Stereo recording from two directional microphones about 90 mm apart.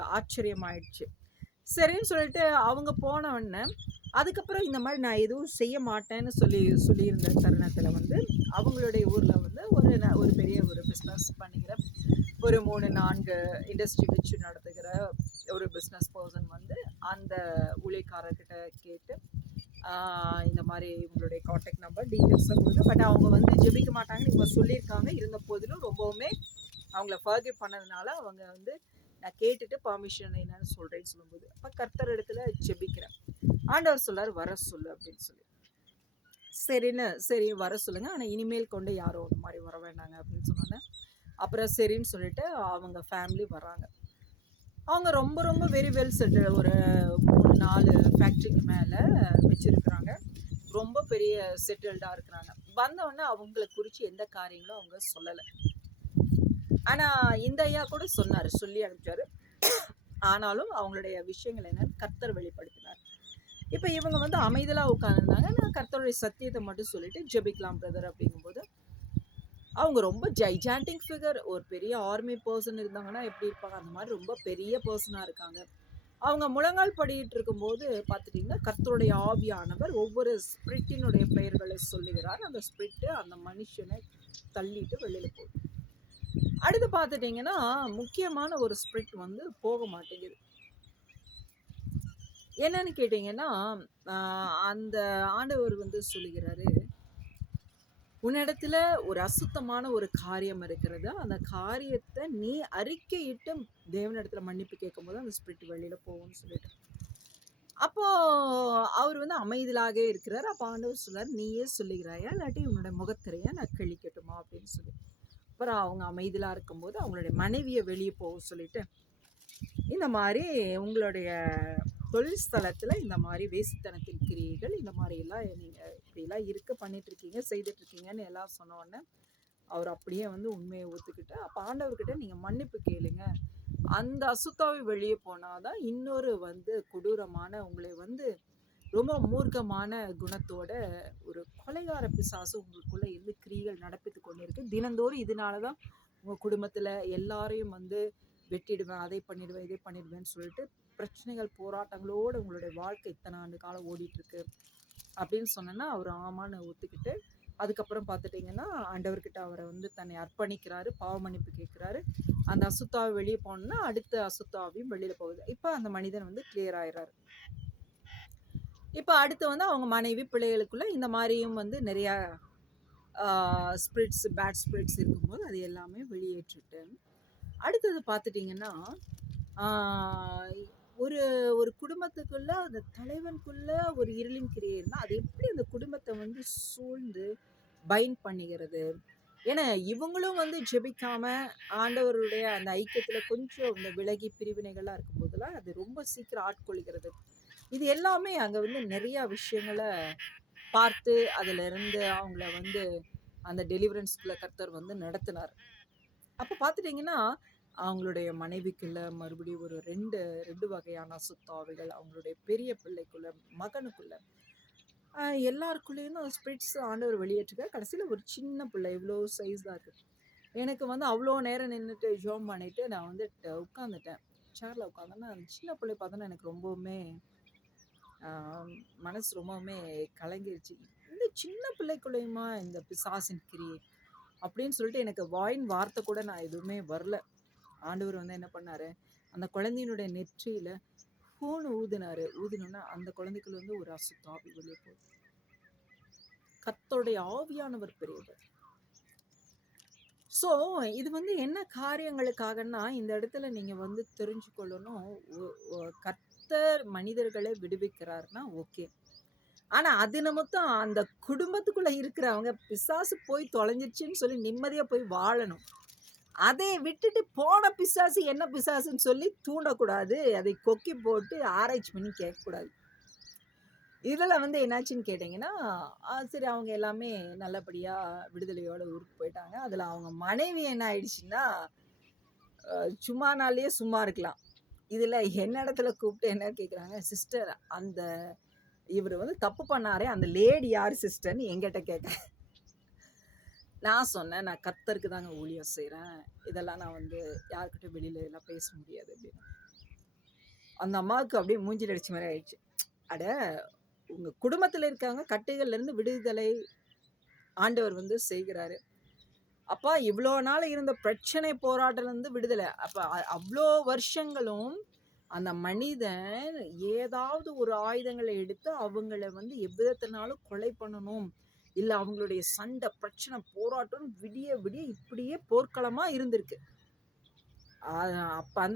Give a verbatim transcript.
ஆச்சரியமாயிடுச்சு. சரின்னு சொல்லிட்டு அவங்க போனவுடனே அதுக்கப்புறம் இந்த மாதிரி நான் எதுவும் செய்ய மாட்டேன்னு சொல்லி சொல்லியிருந்த தருணத்தில் வந்து அவங்களுடைய ஊரில் வந்து ஒரு ஒரு பெரிய ஒரு பிஸ்னஸ் பண்ணிக்கிற ஒரு மூணு நான்கு இண்டஸ்ட்ரி வச்சு நடத்துகிற ஒரு பிஸ்னஸ் பர்சன் வந்து அந்த ஊழியக்காரர்கிட்ட கேட்டு இந்த மாதிரி இவங்களுடைய கான்டாக்ட் நம்பர் டீட்டெயில்ஸை கொடுங்க. பட் அவங்க வந்து ஜெபிக்க மாட்டாங்கன்னு இவங்க சொல்லியிருக்காங்க. இருந்த போதிலும் ரொம்பவுமே அவங்கள ஃபர்கிவ் பண்ணதுனால அவங்க வந்து நான் கேட்டுட்டு பர்மிஷன் என்னன்னு சொல்கிறேன்னு சொல்லும்போது அப்போ கர்த்தர் இடத்துல ஜெபிக்கிறேன். ஆண்டவர் சொல்லார் வர சொல்லு அப்படின்னு சொல்லி. சரின்னு சரி வர சொல்லுங்கள், ஆனால் இனிமேல் கொண்டு யாரும் இந்த மாதிரி வர வேண்டாங்க அப்படின்னு சொன்னோன்னே அப்புறம் சரின்னு சொல்லிட்டு அவங்க ஃபேமிலி வராங்க. அவங்க ரொம்ப ரொம்ப வெரி வெல் செட்டில், ஒரு மூணு நாலு ஃபேக்ட்ரிக்கு மேலே வச்சுருக்குறாங்க, ரொம்ப பெரிய செட்டில்டாக இருக்கிறாங்க. வந்தவுடனே அவங்கள குறித்து எந்த காரியங்களும் அவங்க சொல்லலை. ஆனால் இந்த ஐயா கூட சொன்னார், சொல்லி அனுப்பிச்சார். ஆனாலும் அவங்களுடைய விஷயங்கள் என்னன்னு கர்த்தர் வெளிப்படுத்தினார். இப்போ இவங்க வந்து அமைதலாக உட்காந்துருந்தாங்க. நான் கர்த்தருடைய சத்தியத்தை மட்டும் சொல்லிட்டு ஜெபிக்கலாம் பிரதர் அப்படிங்கும்போது அவங்க ரொம்ப ஜைஜாண்டிக் ஃபிகர், ஒரு பெரிய ஆர்மி பர்சன் இருந்தாங்கன்னா எப்படி இருப்பாங்க அந்த மாதிரி ரொம்ப பெரிய பர்சனாக இருக்காங்க. அவங்க முழங்கால் படிக்கிட்டு இருக்கும்போது பார்த்துட்டிங்கன்னா கர்த்தருடைய ஆவியானவர் ஒவ்வொரு ஸ்பிரிட்டினுடைய பெயர்களை சொல்லுகிறார். அந்த ஸ்பிரிட்டு அந்த மனுஷனை தள்ளிட்டு வெளியில் போகுது. அடுத்து பார்த்துட்டிங்கன்னா முக்கியமான ஒரு ஸ்பிரிட் வந்து போக மாட்டேங்குது. என்னன்னு கேட்டிங்கன்னா அந்த ஆண்டவர் வந்து சொல்லுகிறாரு, உன்னிடத்துல ஒரு அசுத்தமான ஒரு காரியம் இருக்கிறது, அந்த காரியத்தை நீ அறிக்கையிட்டு தேவனிடத்துல மன்னிப்பு கேட்கும் போது அந்த ஸ்பிரிட் வெளியில போகும்னு சொல்லிட்டு அப்போ அவர் வந்து அமைதியாக இருக்கிறார். அப்போ ஆண்டவர் சொல்றார், நீயே சொல்லுகிறாயா இல்லாட்டி உன்னோட முகத்திரையா நான் கிழிக்கட்டுமா அப்படின்னு சொல்லி. அப்புறம் அவங்க அமைதியாக இருக்கும்போது அவங்களுடைய மனைவியை வெளியே போக சொல்லிட்டு இந்த மாதிரி உங்களுடைய தொழில் ஸ்தலத்தில் இந்த மாதிரி வேசித்தனத்தின் கிரியைகள் இந்த மாதிரிலாம் நீங்கள் இப்படிலாம் இருக்க பண்ணிகிட்ருக்கீங்க செய்துட்ருக்கீங்கன்னு எல்லாம் சொன்னோடனே அவர் அப்படியே வந்து உண்மையை ஒத்துக்கிட்டு அப்போ ஆண்டவர்கிட்ட நீங்கள் மன்னிப்பு கேளுங்க, அந்த அசுத்தாவை வெளியே போனால் தான் இன்னொரு வந்து கொடூரமான உங்களை வந்து ரொம்ப மூர்க்கமான குணத்தோட ஒரு கொலைகார பிசாசு உங்களுக்குள்ளே இருந்து கிரியைகள் நடப்பித்து கொண்டு இருக்கு. தினந்தோறும் இதனால தான் உங்கள் குடும்பத்தில் எல்லாரையும் வந்து வெட்டிடுவேன், அதை பண்ணிடுவேன், இதை பண்ணிடுவேன்னு சொல்லிட்டு பிரச்சனைகள் போராட்டங்களோடு உங்களுடைய வாழ்க்கை இத்தனை ஆண்டு காலம் ஓடிட்டுருக்கு அப்படின்னு சொன்னேன்னா அவர் ஆமான்னு ஒத்துக்கிட்டு அதுக்கப்புறம் பார்த்துட்டிங்கன்னா ஆண்டவர்கிட்ட அவரை வந்து தன்னை அர்ப்பணிக்கிறாரு, பாவ மன்னிப்பு கேட்குறாரு. அந்த அசுத்தாவை வெளியே போனோன்னா அடுத்த அசுத்தாவையும் வெளியில் போகுது. இப்போ அந்த மனிதன் வந்து கிளியர் ஆயிடுறாரு. இப்போ அடுத்து வந்து அவங்க மனைவி பிள்ளைகளுக்குள்ள இந்த மாதிரியும் வந்து நிறையா ஸ்பிரிட்ஸ் பேட் ஸ்பிரிட்ஸ் இருக்கும்போது அது எல்லாமே வெளியேற்றிட்டு, அடுத்தது பார்த்துட்டிங்கன்னா ஒரு ஒரு குடும்பத்துக்குள்ள அந்த தலைவனுக்குள்ள ஒரு இருளின் கிரியை இருந்தால் அது எப்படி அந்த குடும்பத்தை வந்து சூழ்ந்து பைண்ட் பண்ணிக்கிறது. ஏன்னா இவங்களும் வந்து ஜெபிக்காம ஆண்டவருடைய அந்த ஐக்கியத்தில் கொஞ்சம் இந்த விலகி பிரிவினைகள்லாம் இருக்கும்போதெல்லாம் அது ரொம்ப சீக்கிரம் ஆட்கொள்கிறது. இது எல்லாமே அங்கே வந்து நிறையா விஷயங்களை பார்த்து அதிலிருந்து அவங்கள வந்து அந்த டெலிவரன்ஸ்குள்ள கர்த்தர் வந்து நடத்தினார். அப்போ பார்த்துட்டிங்கன்னா அவங்களுடைய மனைவிக்குள்ள மறுபடியும் ஒரு ரெண்டு ரெண்டு வகையான சுத்தாவிகள், அவங்களுடைய பெரிய பிள்ளைக்குள்ள மகனுக்குள்ள எல்லாருக்குள்ளேயும் ஸ்பிரிட்ஸ் ஆண்டவர் வெளியேற்றுக்க. கடைசியில் ஒரு சின்ன பிள்ளை இவ்வளோ சைஸ் தான் இருக்குது. எனக்கு வந்து அவ்வளோ நேரம் நின்றுட்டு ஜோம் பண்ணிட்டு நான் வந்து உட்காந்துட்டேன், சேரில் உட்காந்தேன்னா அந்த சின்ன பிள்ளை பார்த்தோன்னா எனக்கு ரொம்பவுமே மனசு ரொம்பவுமே கலங்கிருச்சு. இந்த சின்ன பிள்ளைக்குள்ளேயுமா இந்த பிசாசின் கிரியை அப்படின்னு சொல்லிட்டு எனக்கு வாயின் வார்த்தை கூட நான் எதுவுமே வரல. ஆண்டவர் வந்து என்ன பண்ணார், அந்த குழந்தையினுடைய நெற்றியில் ஃபோன் ஊதினார். ஊதினோன்னா அந்த குழந்தைக்குள்ள வந்து ஒரு அசுத்தாவி வெளியே போகுது. கர்த்தருடைய ஆவியானவர் பெரியவர். ஸோ இது வந்து என்ன காரியங்களுக்காகன்னா இந்த இடத்துல நீங்கள் வந்து தெரிஞ்சுக்கொள்ளணும், கர்த்தர் மனிதர்களை விடுவிக்கிறார்னா ஓகே, ஆனால் அது நிமித்தம் அந்த குடும்பத்துக்குள்ளே இருக்கிறவங்க பிசாசு போய் தொலைஞ்சிருச்சுன்னு சொல்லி நிம்மதியாக போய் வாழணும். அதை விட்டுட்டு போன பிசாசு என்ன பிசாசுன்னு சொல்லி தூண்டக்கூடாது, அதை கொக்கி போட்டு ஆராய்ச்சி பண்ணி கேட்கக்கூடாது. இதில் வந்து என்னாச்சுன்னு கேட்டிங்கன்னா சரி அவங்க எல்லாமே நல்லபடியாக விடுதலையோடு ஊருக்கு போயிட்டாங்க. அதில் அவங்க மனைவி என்ன ஆயிடுச்சுன்னா சும்மா நாள்லேயே சும்மா இருக்கலாம். இதில் என்ன இடத்துல கூப்பிட்டு என்ன கேட்குறாங்க, சிஸ்டர் அந்த இவர் வந்து தப்பு பண்ணாரே அந்த லேடி யார் சிஸ்டர்னு எங்கிட்ட கேட்க. நான் சொன்னேன், நான் கர்த்தருக்கு தாங்க ஊழியம் செய்கிறேன், இதெல்லாம் நான் வந்து யார்கிட்ட வெளியில் எல்லாம் பேச முடியாது அப்படின்னு. அந்த அம்மாவுக்கு அப்படியே மூஞ்சில் அடிச்ச மாதிரி ஆயிடுச்சு. அட உங்கள் குடும்பத்தில் இருக்காங்க கட்டுகள்லேருந்து விடுதலை ஆண்டவர் வந்து செய்கிறாரு. அப்போ இவ்வளோ நாள் இருந்த பிரச்சனை போராட்டம்லேருந்து விடுதலை. அப்போ அவ்வளோ வருஷங்களும் அந்த மனிதன் ஏதாவது ஒரு ஆயுதங்களை எடுத்து அவங்கள வந்து எவ்விதத்தினாலும் கொலை பண்ணணும், இல்லை அவங்களுடைய சண்டை பிரச்சனை போராட்டம் விடிய விடிய இப்படியே போர்க்களமாக இருந்திருக்கு. அப்போ அந்த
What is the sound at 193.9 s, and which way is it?
Speech, 35° right (ahead or behind).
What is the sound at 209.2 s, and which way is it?
Speech, 50° right (ahead or behind).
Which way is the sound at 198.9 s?
30° right (ahead or behind).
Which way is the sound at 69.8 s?
35° right (ahead or behind).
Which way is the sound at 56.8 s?
35° right (ahead or behind).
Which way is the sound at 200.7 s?
35° right (ahead or behind).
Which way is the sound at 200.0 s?
15° right (ahead or behind).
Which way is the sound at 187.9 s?
40° right (ahead or behind).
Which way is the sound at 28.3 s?
40° right (ahead or behind).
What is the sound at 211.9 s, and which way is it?
Speech, 45° right (ahead or behind).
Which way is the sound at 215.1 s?
35° right (ahead or behind).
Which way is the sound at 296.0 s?
50° right (ahead or behind).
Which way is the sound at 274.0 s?
40° right (ahead or behind).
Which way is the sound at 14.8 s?
45° right (ahead or behind).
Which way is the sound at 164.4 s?
35° right (ahead or behind).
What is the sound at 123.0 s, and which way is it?
Speech, 30° right (ahead or behind).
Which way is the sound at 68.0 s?
30° right (ahead or behind).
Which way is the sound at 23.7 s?
30° right (ahead or behind).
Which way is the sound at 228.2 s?
35° right (ahead or behind).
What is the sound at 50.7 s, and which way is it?
Speech, 45° right (ahead or behind).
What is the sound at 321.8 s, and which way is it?
Speech, 30° right (ahead or behind).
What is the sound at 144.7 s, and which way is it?
Speech, 20° right (ahead or behind).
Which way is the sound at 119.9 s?
30° right (ahead or behind).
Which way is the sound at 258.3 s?
35° right (ahead or behind).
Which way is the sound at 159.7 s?
50° right (ahead or behind).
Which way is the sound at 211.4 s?
40° right (ahead or behind).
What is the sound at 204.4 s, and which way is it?
Speech, 30° right (ahead or behind).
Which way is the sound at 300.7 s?
40° right (ahead or behind).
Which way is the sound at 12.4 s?
40° right (ahead or behind).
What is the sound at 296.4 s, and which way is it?
Speech, 35° right (ahead or behind).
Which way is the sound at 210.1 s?
40° right (ahead or behind).